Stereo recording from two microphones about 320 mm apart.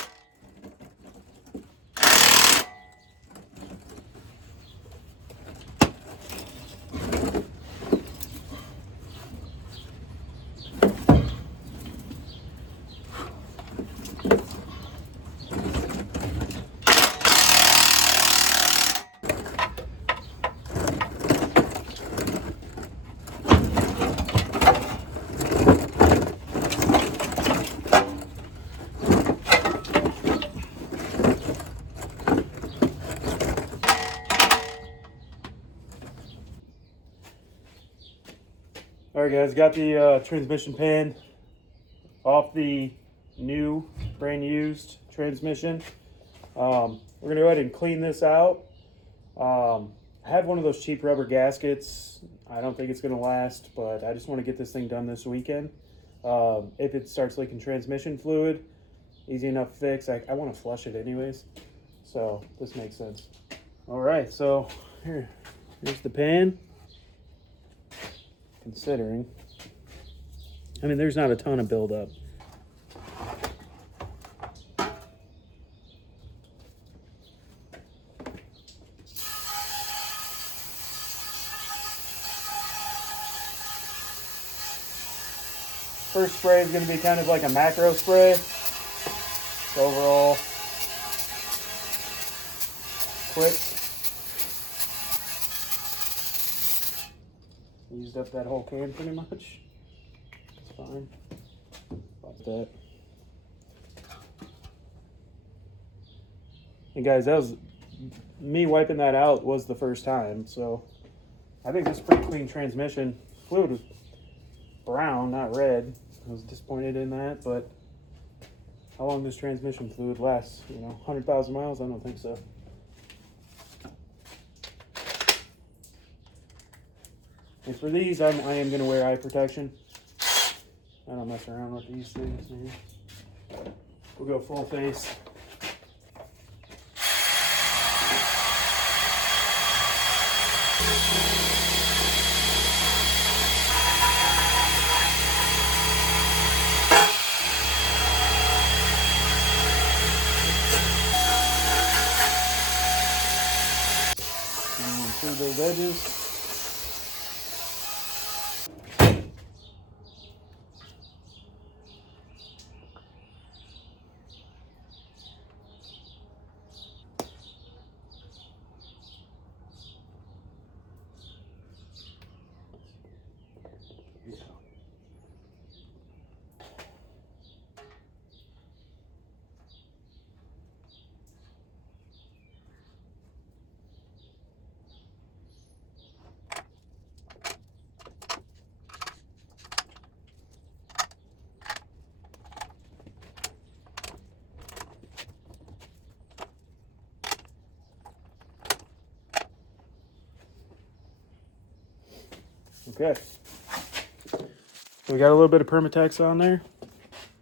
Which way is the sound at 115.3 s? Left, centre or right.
Centre.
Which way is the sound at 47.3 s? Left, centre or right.
Centre.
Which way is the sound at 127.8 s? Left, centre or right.
Centre.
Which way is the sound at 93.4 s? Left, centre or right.
Centre.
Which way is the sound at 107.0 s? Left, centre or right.
Centre.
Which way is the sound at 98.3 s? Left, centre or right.
Centre.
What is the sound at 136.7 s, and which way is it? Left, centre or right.
Ratchet, centre.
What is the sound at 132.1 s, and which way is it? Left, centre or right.
Speech, centre.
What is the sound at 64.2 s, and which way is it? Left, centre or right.
Speech, centre.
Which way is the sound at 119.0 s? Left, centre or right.
Centre.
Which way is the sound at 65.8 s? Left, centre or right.
Centre.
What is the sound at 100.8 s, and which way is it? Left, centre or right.
Speech, centre.